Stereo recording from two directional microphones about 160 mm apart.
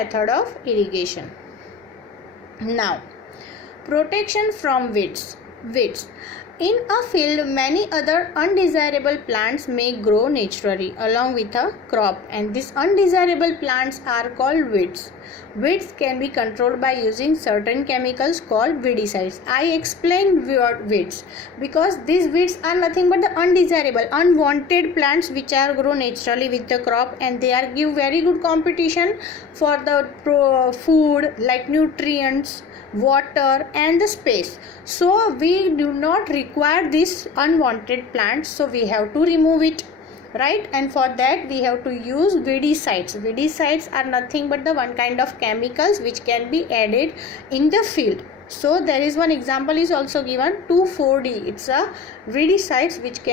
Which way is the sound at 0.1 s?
35° left (ahead or behind).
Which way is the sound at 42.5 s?
20° left (ahead or behind).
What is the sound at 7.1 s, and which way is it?
A woman's voice, 15° left (ahead or behind).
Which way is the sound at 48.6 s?
20° left (ahead or behind).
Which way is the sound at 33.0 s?
25° left (ahead or behind).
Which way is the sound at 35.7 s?
20° left (ahead or behind).